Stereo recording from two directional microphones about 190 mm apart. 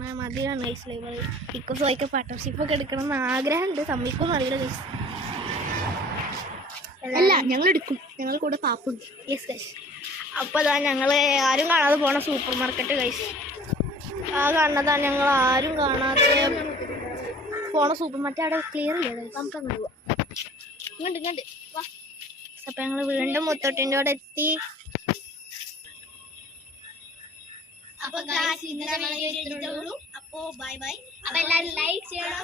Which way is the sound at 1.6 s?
30° right (ahead or behind).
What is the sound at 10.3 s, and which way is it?
Speech, 5° right (ahead or behind).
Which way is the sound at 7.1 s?
50° right (ahead or behind).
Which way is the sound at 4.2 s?
25° right (ahead or behind).